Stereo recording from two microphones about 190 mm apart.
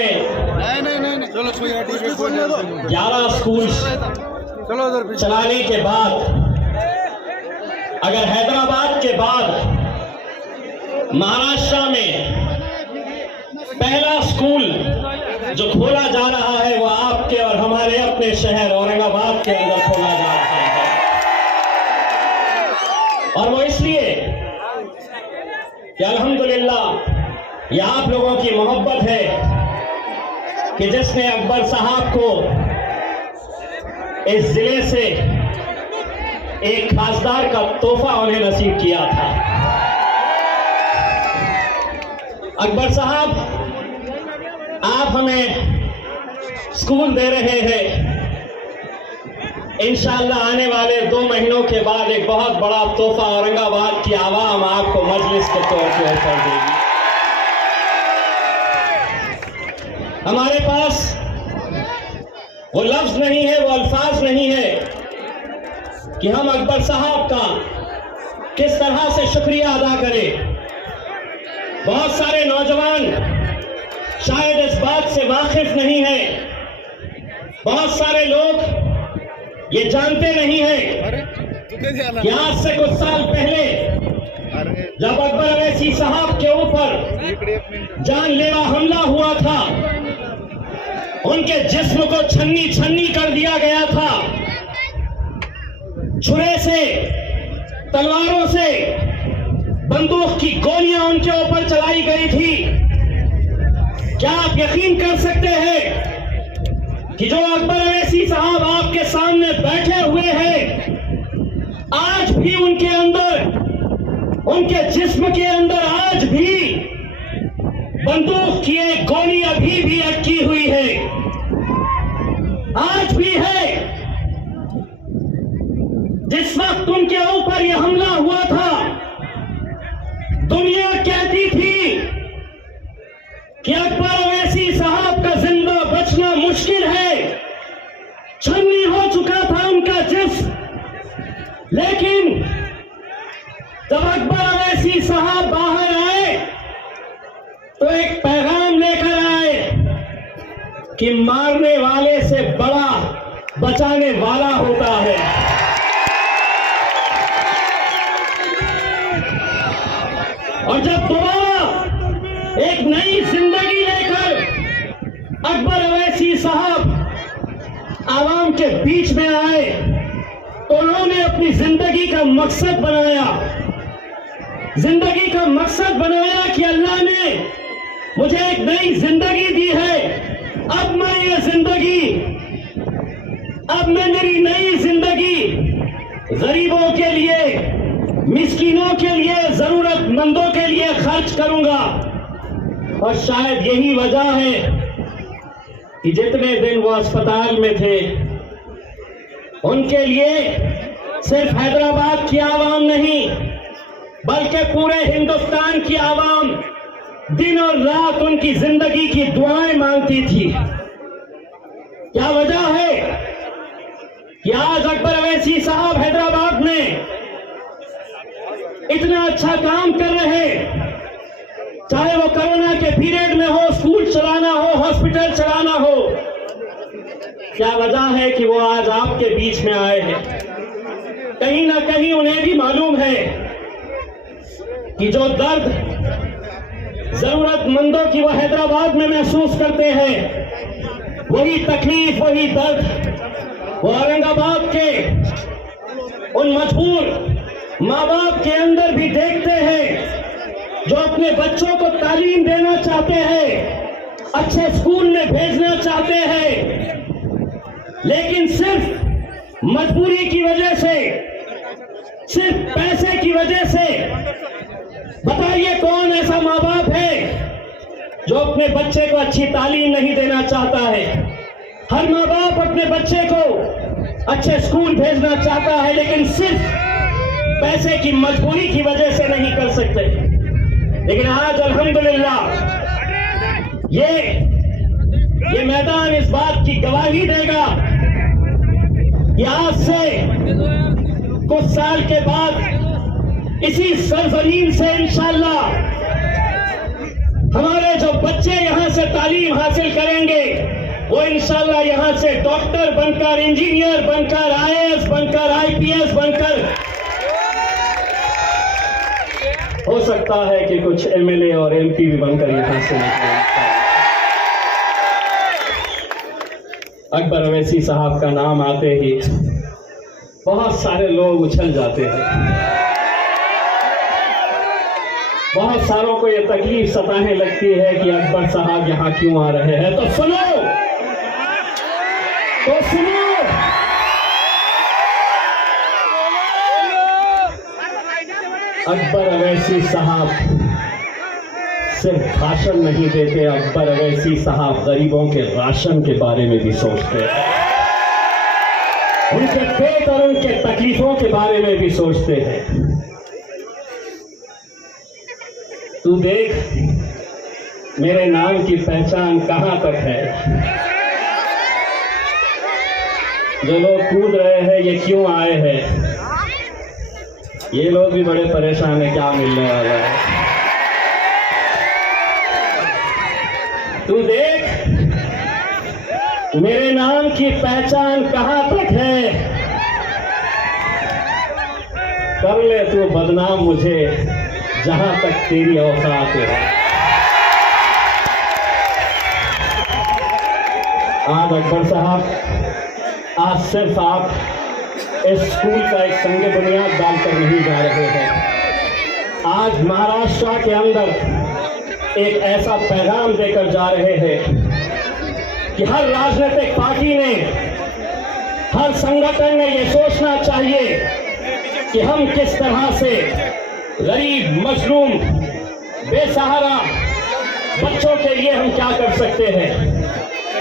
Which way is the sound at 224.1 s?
30° left (ahead or behind).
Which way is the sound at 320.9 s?
30° left (ahead or behind).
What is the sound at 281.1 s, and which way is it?
A man's voice, 25° left (ahead or behind).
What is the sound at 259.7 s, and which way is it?
A man's voice, 30° left (ahead or behind).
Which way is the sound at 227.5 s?
30° left (ahead or behind).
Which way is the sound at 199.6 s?
30° left (ahead or behind).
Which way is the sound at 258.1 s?
30° left (ahead or behind).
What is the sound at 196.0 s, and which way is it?
A man's voice, 30° left (ahead or behind).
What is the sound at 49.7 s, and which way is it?
A man's voice, 30° left (ahead or behind).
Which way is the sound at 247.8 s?
30° left (ahead or behind).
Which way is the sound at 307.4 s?
45° left (ahead or behind).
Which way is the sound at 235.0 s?
30° left (ahead or behind).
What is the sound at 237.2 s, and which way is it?
A man's voice, 30° left (ahead or behind).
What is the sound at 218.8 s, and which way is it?
A man's voice, 30° left (ahead or behind).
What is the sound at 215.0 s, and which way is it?
A man's voice, 25° left (ahead or behind).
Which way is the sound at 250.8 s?
30° left (ahead or behind).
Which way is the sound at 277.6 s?
30° left (ahead or behind).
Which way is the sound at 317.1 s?
30° left (ahead or behind).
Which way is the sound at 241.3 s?
30° left (ahead or behind).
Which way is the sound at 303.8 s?
30° left (ahead or behind).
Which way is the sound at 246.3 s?
30° left (ahead or behind).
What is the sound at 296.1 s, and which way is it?
Run, 60° left (ahead or behind).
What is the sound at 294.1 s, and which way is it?
A man's voice, 30° left (ahead or behind).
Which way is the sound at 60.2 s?
30° left (ahead or behind).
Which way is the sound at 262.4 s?
30° left (ahead or behind).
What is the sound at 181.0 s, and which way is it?
A man's voice, 30° left (ahead or behind).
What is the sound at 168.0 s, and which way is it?
A woman's voice, 30° left (ahead or behind).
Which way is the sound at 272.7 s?
30° left (ahead or behind).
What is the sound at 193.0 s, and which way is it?
A man's voice, 30° left (ahead or behind).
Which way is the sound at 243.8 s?
30° left (ahead or behind).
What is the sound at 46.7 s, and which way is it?
A man's voice, 30° left (ahead or behind).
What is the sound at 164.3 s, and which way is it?
Crowd, 60° left (ahead or behind).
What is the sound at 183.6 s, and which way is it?
A man's voice, 30° left (ahead or behind).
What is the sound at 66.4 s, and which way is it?
A man's voice, 35° left (ahead or behind).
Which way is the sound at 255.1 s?
30° left (ahead or behind).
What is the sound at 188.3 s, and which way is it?
A man's voice, 30° left (ahead or behind).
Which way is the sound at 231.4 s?
30° left (ahead or behind).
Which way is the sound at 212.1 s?
30° left (ahead or behind).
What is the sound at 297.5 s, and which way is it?
A man's voice, 30° left (ahead or behind).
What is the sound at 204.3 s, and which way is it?
A man's voice, 25° left (ahead or behind).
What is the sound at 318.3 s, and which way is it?
A man's voice, 25° left (ahead or behind).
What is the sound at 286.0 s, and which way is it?
A man's voice, 30° left (ahead or behind).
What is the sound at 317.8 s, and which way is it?
A man's voice, 15° left (ahead or behind).